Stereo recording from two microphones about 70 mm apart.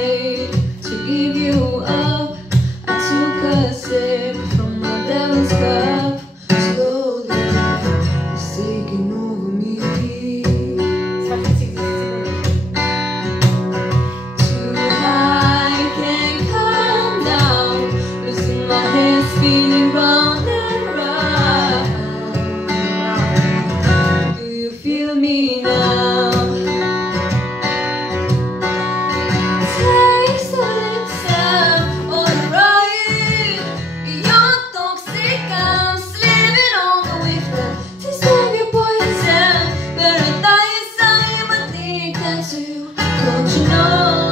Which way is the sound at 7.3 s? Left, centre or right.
Right.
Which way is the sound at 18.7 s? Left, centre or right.
Right.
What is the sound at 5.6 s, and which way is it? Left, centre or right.
Music, right.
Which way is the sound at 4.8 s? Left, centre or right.
Right.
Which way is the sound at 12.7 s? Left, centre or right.
Right.